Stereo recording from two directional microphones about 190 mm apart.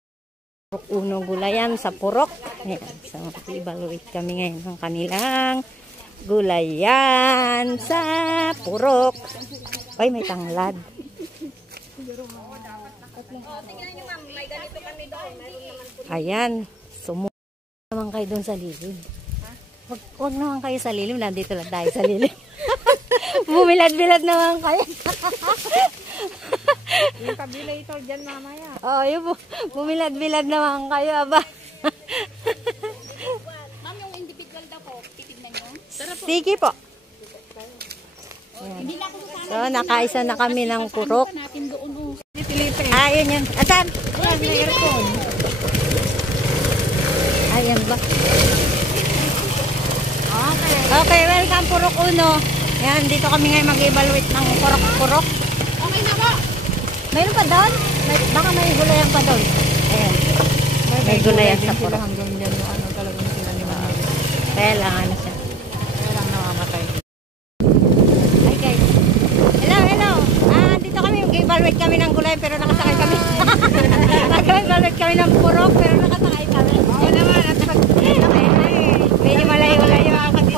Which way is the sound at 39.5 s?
Centre (ahead or behind).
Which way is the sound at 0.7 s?
Centre (ahead or behind).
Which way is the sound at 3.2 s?
10° right (ahead or behind).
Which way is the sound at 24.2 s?
5° right (ahead or behind).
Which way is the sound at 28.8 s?
15° right (ahead or behind).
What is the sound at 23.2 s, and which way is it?
Speech, centre (ahead or behind).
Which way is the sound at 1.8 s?
10° left (ahead or behind).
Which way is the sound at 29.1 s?
5° right (ahead or behind).